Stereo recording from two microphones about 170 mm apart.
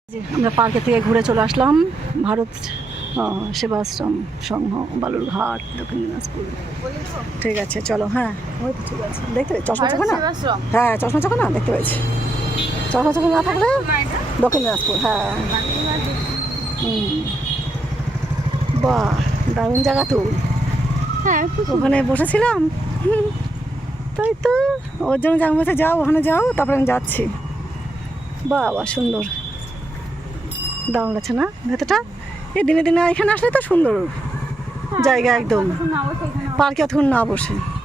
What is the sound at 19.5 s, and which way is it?
Speech, centre (ahead or behind).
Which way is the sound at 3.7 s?
15° right (ahead or behind).